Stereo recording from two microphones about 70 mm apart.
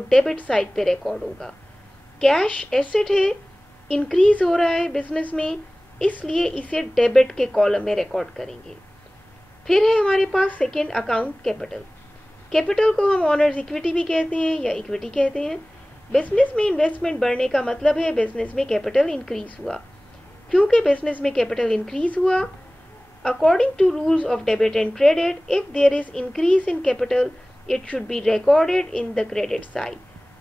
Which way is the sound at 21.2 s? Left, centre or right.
Centre.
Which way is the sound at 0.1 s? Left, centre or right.
Centre.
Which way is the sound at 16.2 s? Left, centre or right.
Left.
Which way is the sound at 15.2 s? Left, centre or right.
Centre.